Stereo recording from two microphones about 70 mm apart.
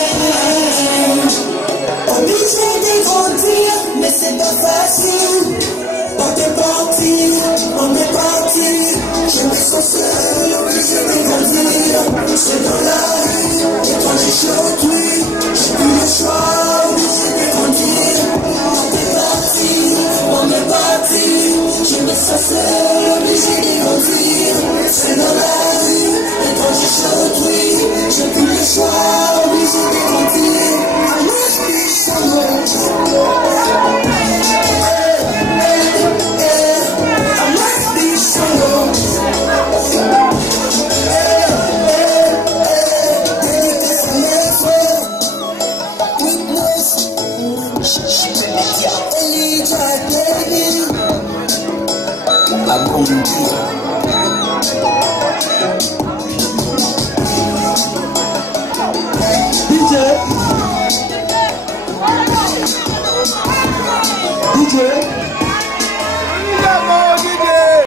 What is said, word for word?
D J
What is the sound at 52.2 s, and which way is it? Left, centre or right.
Music, left.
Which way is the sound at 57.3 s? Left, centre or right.
Left.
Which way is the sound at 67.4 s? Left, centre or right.
Right.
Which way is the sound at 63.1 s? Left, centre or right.
Left.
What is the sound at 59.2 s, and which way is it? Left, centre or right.
Music, left.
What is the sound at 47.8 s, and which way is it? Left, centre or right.
Music, left.